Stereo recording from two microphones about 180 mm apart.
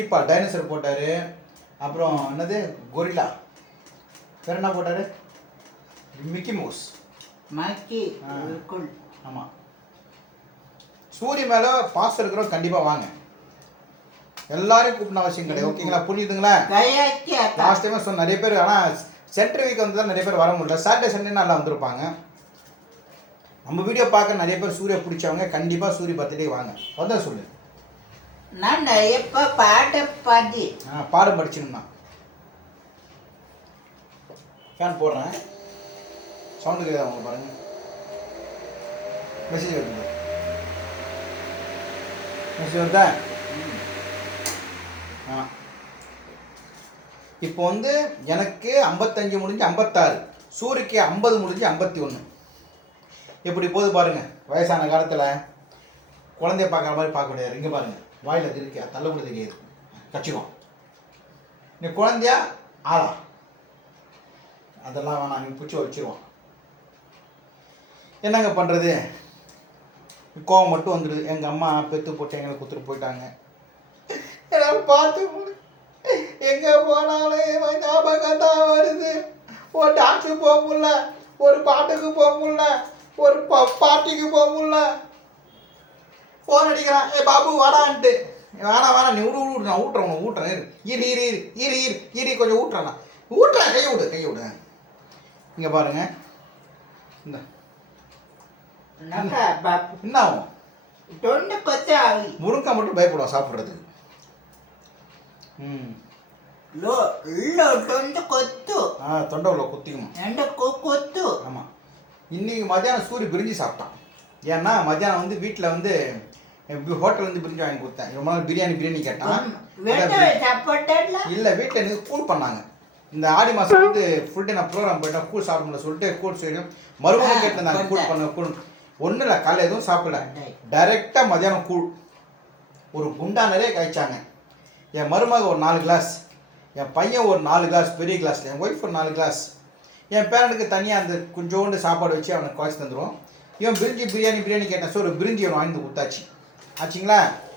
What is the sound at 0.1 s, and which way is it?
A man's voice, 20° right (ahead or behind).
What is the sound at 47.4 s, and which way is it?
Speech, 20° right (ahead or behind).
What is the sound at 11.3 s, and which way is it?
Speech, 15° right (ahead or behind).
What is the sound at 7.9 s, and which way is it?
Speech, 10° left (ahead or behind).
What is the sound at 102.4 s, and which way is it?
Speech, 20° right (ahead or behind).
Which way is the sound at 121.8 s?
20° right (ahead or behind).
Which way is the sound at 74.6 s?
20° right (ahead or behind).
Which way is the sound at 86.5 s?
15° right (ahead or behind).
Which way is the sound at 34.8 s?
40° right (ahead or behind).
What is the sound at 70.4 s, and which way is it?
A man's voice, 15° right (ahead or behind).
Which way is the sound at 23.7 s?
15° right (ahead or behind).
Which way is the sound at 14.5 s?
20° right (ahead or behind).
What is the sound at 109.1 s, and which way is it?
A man's voice, 15° right (ahead or behind).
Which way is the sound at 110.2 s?
15° left (ahead or behind).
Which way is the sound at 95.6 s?
20° right (ahead or behind).